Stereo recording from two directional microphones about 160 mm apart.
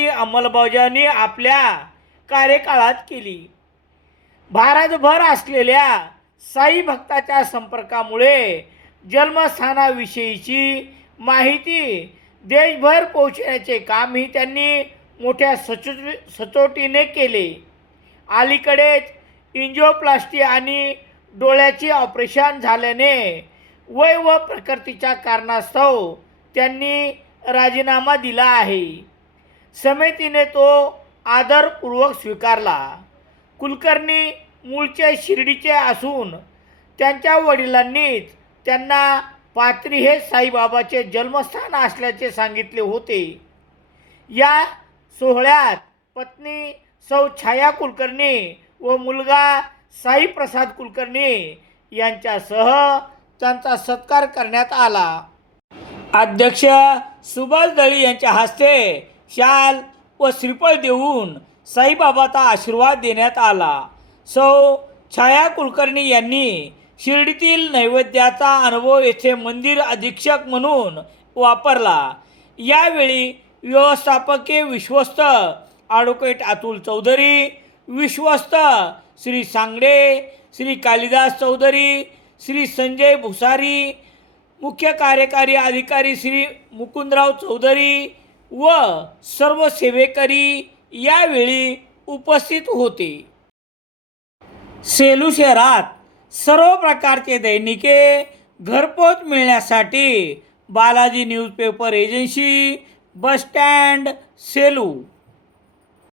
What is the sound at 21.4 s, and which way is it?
A woman's voice, 25° left (ahead or behind).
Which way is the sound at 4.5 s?
25° left (ahead or behind).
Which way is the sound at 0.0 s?
25° left (ahead or behind).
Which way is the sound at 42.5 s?
25° left (ahead or behind).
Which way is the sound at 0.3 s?
25° left (ahead or behind).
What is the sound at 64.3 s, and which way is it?
A man's voice, 30° left (ahead or behind).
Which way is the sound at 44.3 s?
30° left (ahead or behind).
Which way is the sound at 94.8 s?
30° left (ahead or behind).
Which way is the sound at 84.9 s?
35° left (ahead or behind).